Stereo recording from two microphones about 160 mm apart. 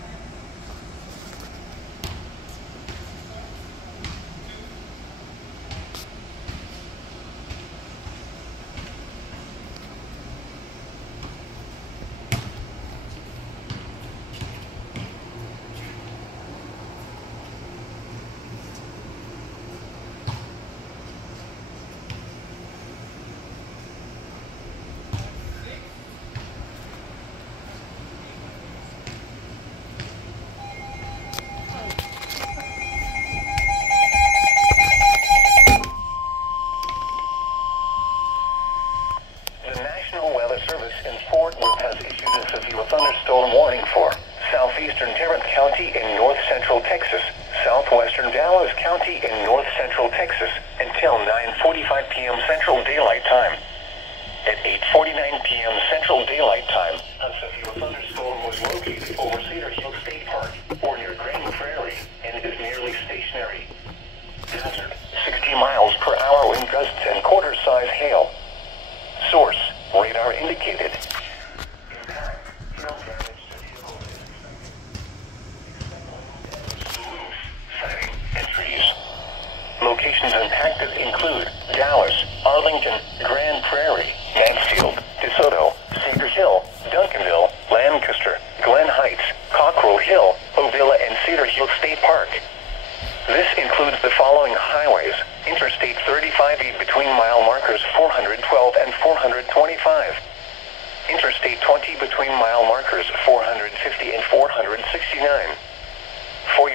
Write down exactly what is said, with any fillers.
In Fort Worth has issued a severe thunderstorm warning for southeastern Tarrant County in north central Texas, southwestern Dallas County in north central Texas until nine forty-five p m Central Daylight Time. At eight forty-nine p m Central Daylight Time, a severe thunderstorm was located over Cedar Hill State Park or near Grand Prairie and is nearly stationary. Hazard, sixty miles per hour wind gusts and quarter-size hail. Source, radar indicated. Impact, hail damage to vehicles. Siding and trees. Locations impacted include Dallas, Arlington, Grand Prairie, Mansfield, DeSoto, Cedar Hill, Duncanville, Lancaster, Glen Heights, Cockrell Hill, Ovilla, and Cedar Hill State Park. This includes the following highways: Interstate thirty-five E between mile markers four hundred twelve and four hundred twenty-five. Interstate twenty between mile markers four hundred fifty and four hundred sixty-nine. For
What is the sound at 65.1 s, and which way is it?
Radio, 30° left (ahead or behind).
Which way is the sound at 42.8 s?
20° left (ahead or behind).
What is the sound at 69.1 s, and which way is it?
Radio, 25° left (ahead or behind).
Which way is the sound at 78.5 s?
40° left (ahead or behind).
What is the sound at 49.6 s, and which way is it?
Radio, 10° left (ahead or behind).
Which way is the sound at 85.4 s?
35° left (ahead or behind).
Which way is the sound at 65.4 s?
15° left (ahead or behind).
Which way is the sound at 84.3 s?
50° left (ahead or behind).